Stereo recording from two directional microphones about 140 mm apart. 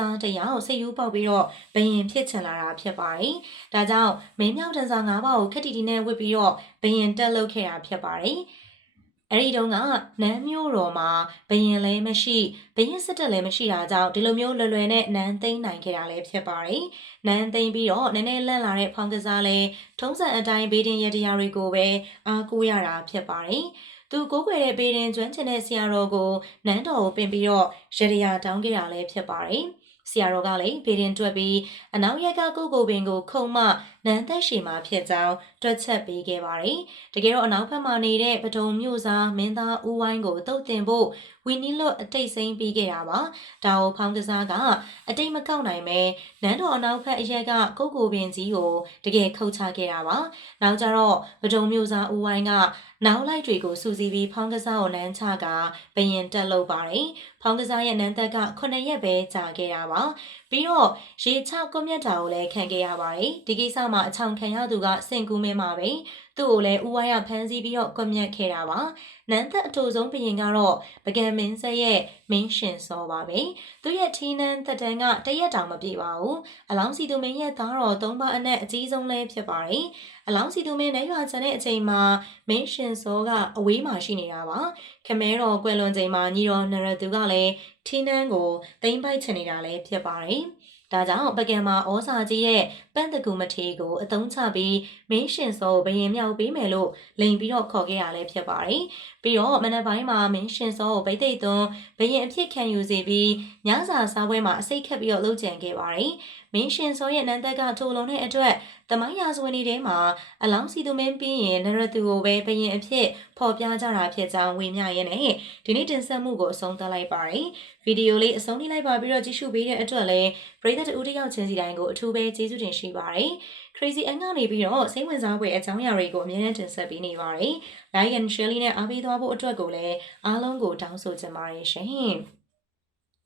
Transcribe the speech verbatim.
တရားကိုစိတ်ယူပေါက်ပြီးတော့ဘယင်ဖြစ်ချင်လာတာဖြစ်ပါတယ်။ဒါကြောင့်မင်းမြောက်တန်စာငါးပါးကိုခက်တီတီနဲ့ဝစ်ပြီးတော့ဘယင်တက်လုပ်ခဲ့တာဖြစ်ပါတယ်။အဲဒီတုန်းကနန်းမျိုးတော်မှာဘယင်လည်းမရှိဘယင်စစ်တပ်လည်းမရှိတာကြောင့်ဒီလိုမျိုးလွယ်လွယ်နဲ့နန်းသိမ်းနိုင်ခဲ့တာလည်းဖြစ်ပါတယ်။နန်းသိမ်းပြီးတော့နည်းနည်းလန့်လာတဲ့ဖောင်းကစားလည်းထုံးစံအတိုင်းဘေးတင်ရတရားတွေကိုပဲအားကိုးရတာဖြစ်ပါတယ်။သူကိုးကွယ်တဲ့ဘေးတင်ကျွမ်းကျင်တဲ့ဆရာတော်ကိုနန်းတော်ကိုပင်ပြီးတော့ရတရားတောင်းခဲ့တာလည်းဖြစ်ပါတယ်။ဆရာတော်ကလည်းဘေးတင်တွက်ပြီးအနောက်ရက်ကကိုကိုပင်ကိုခုံမနန်းသက်ရှိမှာဖြစ်ကြောင်းတွက်ချက်ပေးခဲ့ပါတယ်။တကယ်တော့အနောက်ဘက်မှာနေတဲ့ပထုံမြို့စားမင်းသားဦးဝိုင်းကိုတုတ်တင်ဖို့ဝီနီလွတ်အတိတ်စိမ်းပြီးခဲ့တာပါ။ဒါကိုဖောင်းကစားကအတိတ်မကောက်နိုင်ပဲနန်းတော်အနောက်ဘက်အရက်ကကိုကိုပင်ကြီးကိုတကယ်ခုတ်ချခဲ့တာပါ။နောက်ကြတော့ပထုံမြို့စားဦးဝိုင်းကနောက်လိုက်တွေကိုစူးစီးပြီးဖောင်းကစားကိုနန်းချကဘယင်တက်လုပ်ပါတယ်။ဖောင်းကစားရဲ့နန်းသက်ကခုနှစ်ရက်ပဲကြာခဲ့တာပါ။ပြီးတော့ရေချကွန်မြတ်တာကိုလည်းခံခဲ့ရပါတယ်။ဒီကိစ္စမှာအချောင်ခံရသူကစင်ကူးမဲမှာပဲသူ့ကိုလည်းဦးဝိုင်းကဖမ်းဆီးပြီးတော့ကွန်မြတ်ခဲ့တာပါ။နန်းသက်အတူဆုံးဘယင်ကတော့ပကံမင်းဆက်ရဲ့မင်းရှင်စောပါပဲ။သူ့ရဲ့ထင်းနန်းသက်တမ်းကတရက်တောင်မပြည့်ပါဘူး။အလောင်းစီသူမင်းရဲ့သားတော်သုံးပါးအနက်အကြီးဆုံးလည်းဖြစ်ပါတယ်။အလောင်းစီသူမင်းနဲ့ရွာချန်တဲ့အချိန်မှာမင်းရှင်စောကအဝေးမှာရှိနေတာပါ။ခမဲတော်ကွယ်လွန်ချိန်မှာညီတော်နရသူကလည်းထင်းနန်းကိုသိမ်းပိုက်ချင်နေတာလည်းဖြစ်ပါတယ်။ဒါကြောင့်ပကံမှာဩစာကြီးရဲ့ပန်းတကူမထေကိုအသုံးချပြီးမင်းရှင်စောဘယင်မြောက်ပေးမယ်လို့လိန်ပြီးတော့ခေါ်ခဲ့ရလဲဖြစ်ပါတယ်။ပြီးတော့မနက်ပိုင်းမှာမင်းရှင်စောကိုဗိသိက်သွန်းဘယင်အဖြစ်ခံယူစေပြီးညစာစားပွဲမှာအစိတ်ခက်ပြီးတော့လှုပ်ကြံခဲ့ပါတယ်။မင်းရှင်စောရဲ့နန်းသက်ကထိုးလုံးတဲ့အတွက်တမိုင်းရာဇဝင်တွေထဲမှာအလောင်းစီသူမင်းပြီးရင်နရသူကိုပဲဘယင်အဖြစ်ဖော်ပြကြတာဖြစ်ကြောင်းဝေမျှရဲနဲ့ဒီနေ့တင်ဆက်မှုကိုအဆုံးသတ်လိုက်ပါတယ်။ဗီဒီယိုလေးအဆုံးထိလိုက်ပါပြီးတော့ကြည့်ရှုပေးတဲ့အတွက်လည်းပရိသတ်တူတယောက်ချင်းစီတိုင်းကိုအထူးပဲကျေးဇူးတင်ရှိပါတယ်။ Crazy အန်ကနေပြီးတော့စိတ်ဝင်စားဖွယ်အကြောင်းအရာတွေကိုအမြဲတမ်းတင်ဆက်ပေးနေပါတယ်။ Like and Share လေးနဲ့အားပေးသွားဖို့အတွက်ကိုလည်းအားလုံးကိုတောင်းဆိုချင်ပါတယ်ရှင်။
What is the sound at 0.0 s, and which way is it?
A woman's voice, 25° right (ahead or behind).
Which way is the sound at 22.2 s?
35° right (ahead or behind).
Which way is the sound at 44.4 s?
25° right (ahead or behind).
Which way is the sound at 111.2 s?
30° right (ahead or behind).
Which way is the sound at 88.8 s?
35° right (ahead or behind).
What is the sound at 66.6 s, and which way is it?
Speech, 25° right (ahead or behind).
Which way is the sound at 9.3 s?
25° right (ahead or behind).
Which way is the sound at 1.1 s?
40° right (ahead or behind).